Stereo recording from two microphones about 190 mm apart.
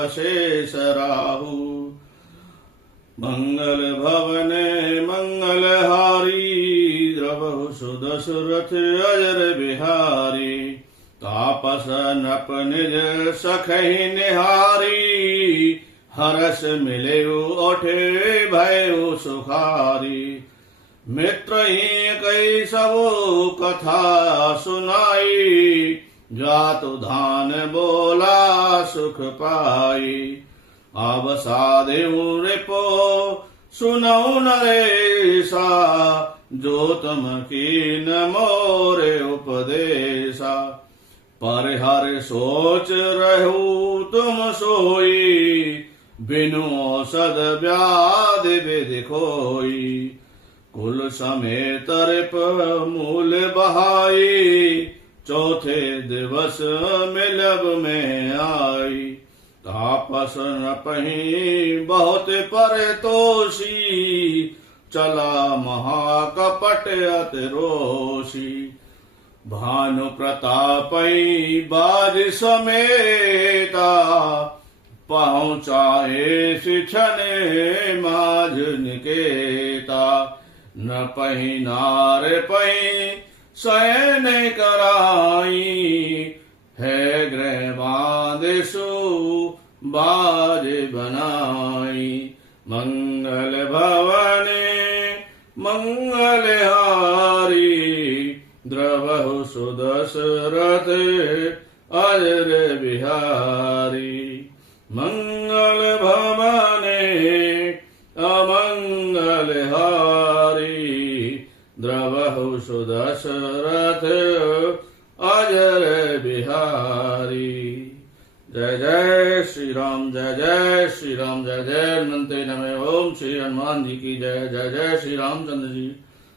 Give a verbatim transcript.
शेष राहु। मंगल भवने मंगलहारी द्रवहु सुदशरथ अजर बिहारी। तापस नप निज सखहि निहारी हरस मिलेउ ओठे भयउ सुखारी। मित्रहि कई सबो कथा सुनाई जातु धान बोला सुख पाई। अब साधेउ रिपो सुनऊ नरेशा जो तम कीन मोरे उपदेशा। पर हर सोच रहू तुम सोई बिनु औषध व्याधि विधि खोई। कुल समेत रिप मूल बहाई चौथे दिवस मिलब में आई। तापस नपहि बहुत परतोषी चला महाकपट अति रोषी। भानु प्रतापै बाज समेता पहुँचाए शिक्षने माझ निकेता। नपहि नार पहि शयन कराई है गृह बांधसु बाज बनाई। मंगल भवने मंगलहारी द्रवहु सुदशरथ अजर बिहारी। मंगल भवने अमंगलहारी द्रवहु सुदशरथ अजर बिहारी। जय जय श्री राम, जय जय श्री राम, जय जय अनंत नमः। ओम श्री हनुमान जी की जय। जय जय श्री रामचंद्र जी।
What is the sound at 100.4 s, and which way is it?
Mantra, 20° left (ahead or behind).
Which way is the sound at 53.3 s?
20° left (ahead or behind).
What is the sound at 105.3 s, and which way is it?
Mantra, 20° left (ahead or behind).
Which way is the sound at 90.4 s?
20° left (ahead or behind).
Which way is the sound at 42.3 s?
20° left (ahead or behind).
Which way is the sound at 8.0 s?
20° left (ahead or behind).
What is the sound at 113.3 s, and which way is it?
Mantra, 15° left (ahead or behind).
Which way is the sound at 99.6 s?
25° left (ahead or behind).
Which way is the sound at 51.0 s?
15° left (ahead or behind).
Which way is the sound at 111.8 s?
20° left (ahead or behind).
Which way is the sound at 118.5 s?
15° left (ahead or behind).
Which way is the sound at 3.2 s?
20° left (ahead or behind).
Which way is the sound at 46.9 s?
15° left (ahead or behind).